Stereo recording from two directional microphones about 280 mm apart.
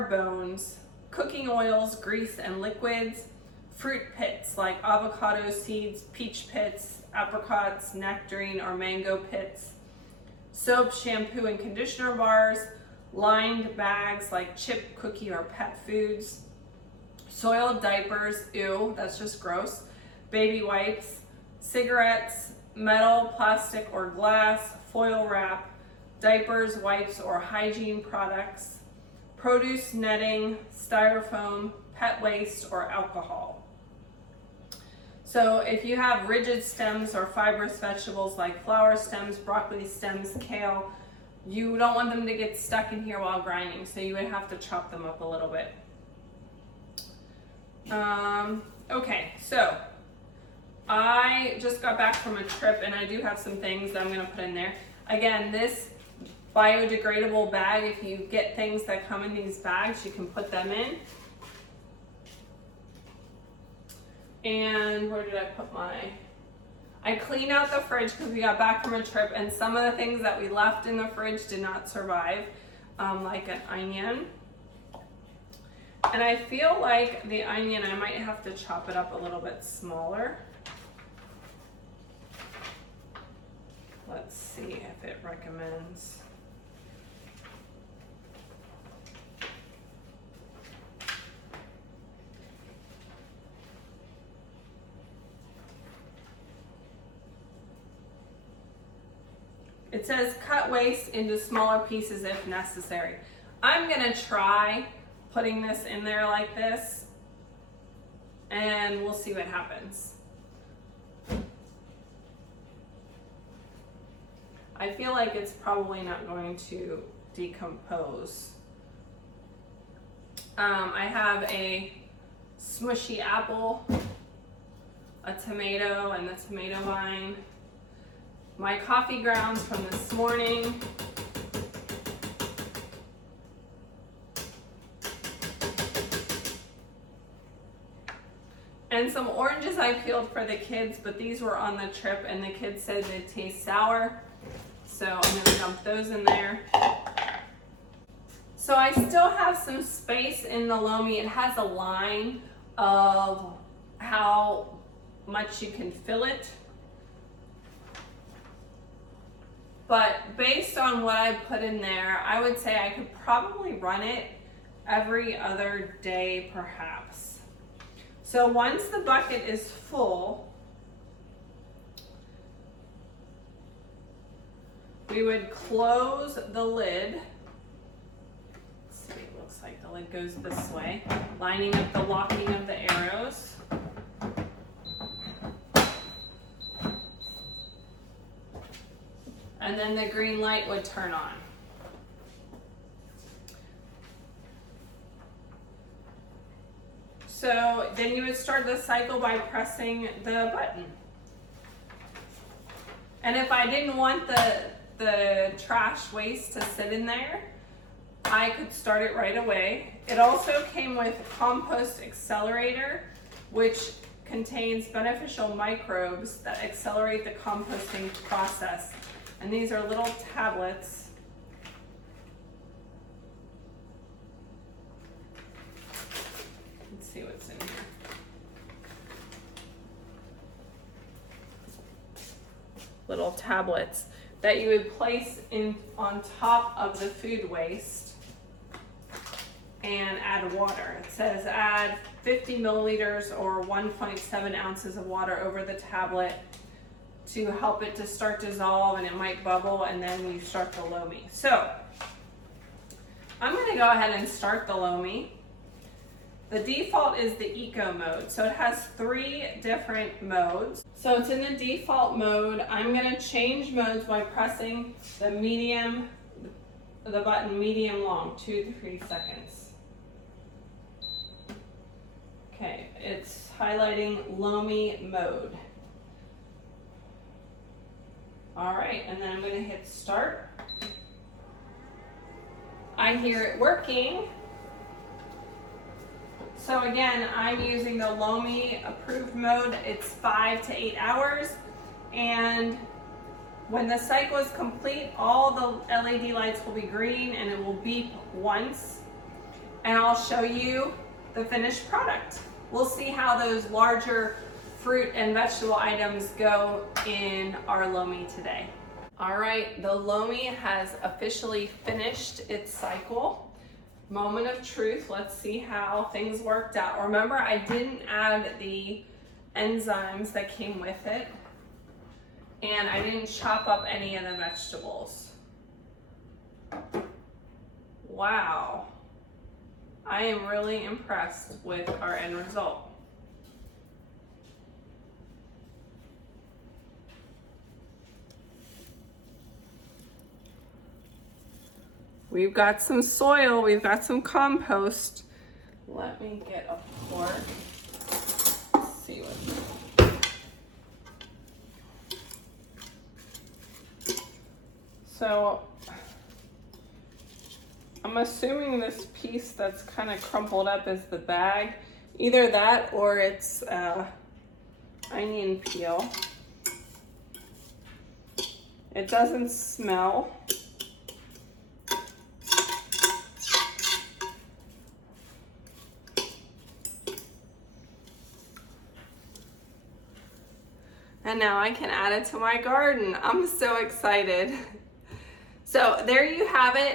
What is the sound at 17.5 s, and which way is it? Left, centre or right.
Speech, centre.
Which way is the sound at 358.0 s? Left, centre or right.
Centre.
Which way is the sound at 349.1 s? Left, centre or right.
Centre.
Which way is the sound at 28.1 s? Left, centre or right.
Centre.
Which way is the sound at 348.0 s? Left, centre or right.
Right.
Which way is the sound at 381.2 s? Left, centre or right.
Centre.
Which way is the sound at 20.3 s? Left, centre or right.
Centre.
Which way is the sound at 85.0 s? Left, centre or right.
Centre.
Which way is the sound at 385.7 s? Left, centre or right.
Centre.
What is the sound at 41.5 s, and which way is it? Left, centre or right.
A woman's voice, centre.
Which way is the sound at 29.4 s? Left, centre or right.
Centre.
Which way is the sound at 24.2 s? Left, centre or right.
Centre.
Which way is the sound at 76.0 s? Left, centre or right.
Centre.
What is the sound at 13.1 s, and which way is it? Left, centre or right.
Speech, centre.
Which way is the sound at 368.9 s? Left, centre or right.
Centre.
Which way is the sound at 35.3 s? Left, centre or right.
Centre.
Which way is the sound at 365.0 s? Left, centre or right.
Centre.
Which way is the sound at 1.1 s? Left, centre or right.
Centre.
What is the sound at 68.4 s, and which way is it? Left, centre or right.
Speech, centre.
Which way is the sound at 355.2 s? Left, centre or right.
Centre.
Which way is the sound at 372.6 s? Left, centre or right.
Centre.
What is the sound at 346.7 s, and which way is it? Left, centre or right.
Speech, right.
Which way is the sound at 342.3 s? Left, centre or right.
Centre.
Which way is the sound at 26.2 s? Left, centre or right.
Centre.